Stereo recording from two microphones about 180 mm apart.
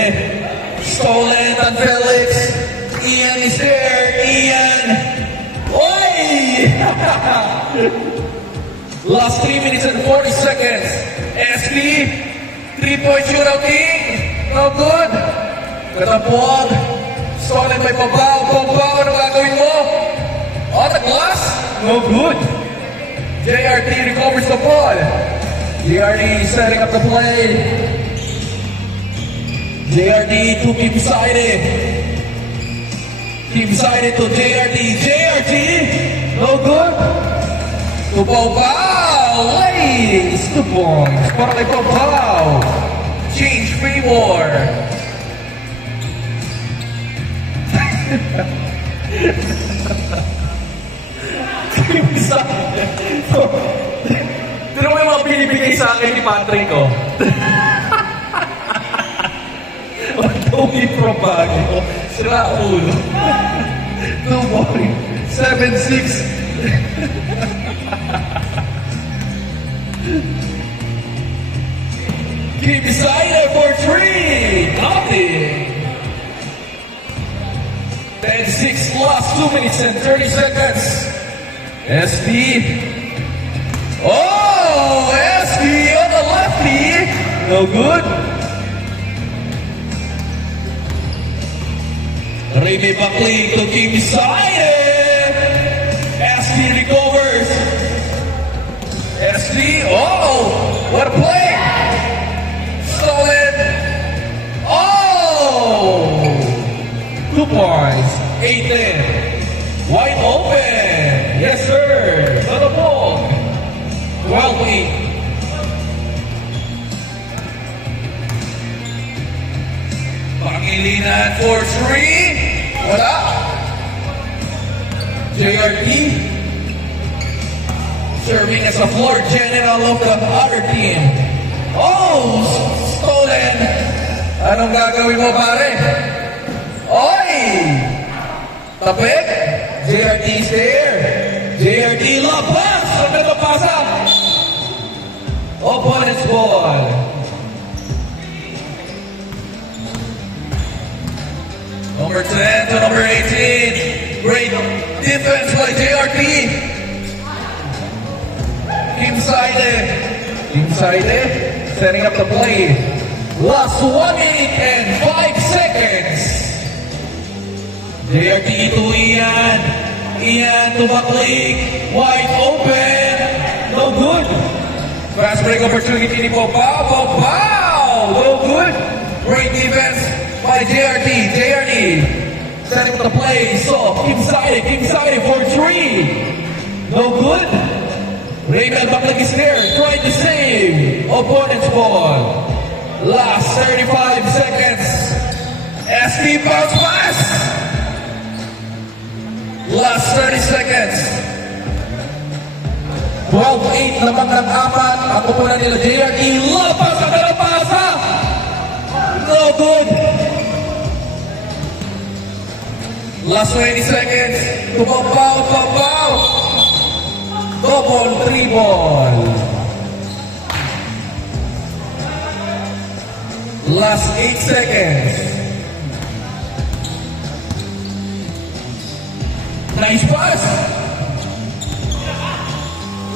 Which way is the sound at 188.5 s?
35° right (ahead or behind).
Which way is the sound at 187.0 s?
35° right (ahead or behind).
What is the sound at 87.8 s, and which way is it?
A man's voice, centre (ahead or behind).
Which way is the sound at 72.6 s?
35° right (ahead or behind).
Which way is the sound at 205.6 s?
30° right (ahead or behind).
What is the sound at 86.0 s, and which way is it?
Music, centre (ahead or behind).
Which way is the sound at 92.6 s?
40° right (ahead or behind).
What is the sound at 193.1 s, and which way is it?
A man's voice, 35° right (ahead or behind).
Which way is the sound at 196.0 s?
Centre (ahead or behind).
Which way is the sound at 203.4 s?
20° right (ahead or behind).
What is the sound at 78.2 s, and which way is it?
Speech, 35° right (ahead or behind).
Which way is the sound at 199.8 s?
Centre (ahead or behind).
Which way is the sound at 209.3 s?
40° right (ahead or behind).